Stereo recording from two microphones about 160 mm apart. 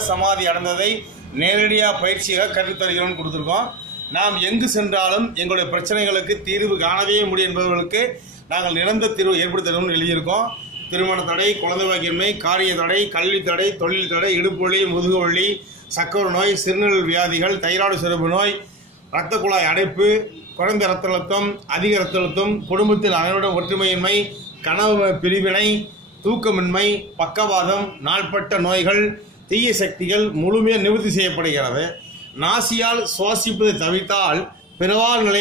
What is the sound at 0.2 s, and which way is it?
A man's voice, 60° right (ahead or behind).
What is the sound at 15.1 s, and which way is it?
A man's voice, 45° right (ahead or behind).